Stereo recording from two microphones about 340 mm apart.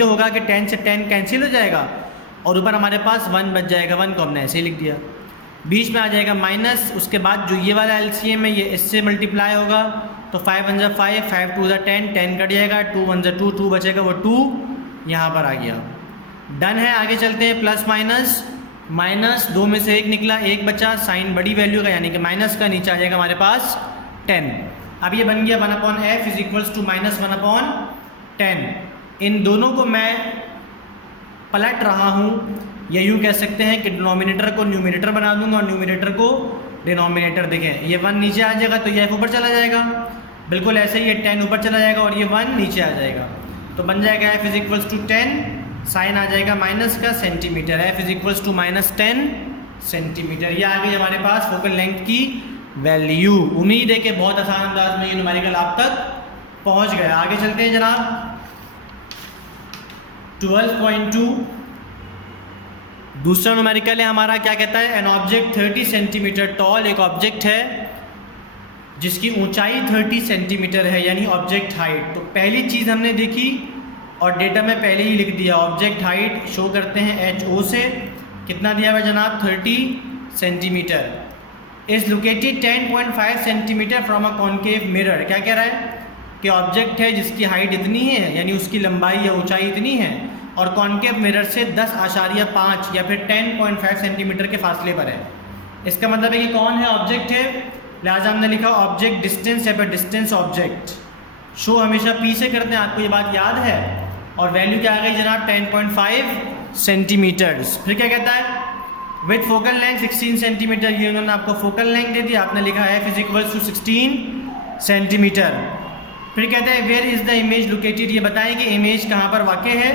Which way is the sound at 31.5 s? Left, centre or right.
Left.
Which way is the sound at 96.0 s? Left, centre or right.
Left.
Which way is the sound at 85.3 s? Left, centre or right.
Left.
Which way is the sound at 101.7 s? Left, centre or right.
Left.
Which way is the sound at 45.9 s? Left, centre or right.
Left.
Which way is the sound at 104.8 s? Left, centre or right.
Left.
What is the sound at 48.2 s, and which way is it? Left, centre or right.
A man's voice, left.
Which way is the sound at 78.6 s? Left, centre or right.
Left.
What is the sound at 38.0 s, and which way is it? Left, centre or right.
A man's voice, left.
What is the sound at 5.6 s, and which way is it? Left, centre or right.
A man's voice, left.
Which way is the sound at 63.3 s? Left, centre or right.
Left.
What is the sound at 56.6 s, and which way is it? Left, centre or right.
A man's voice, left.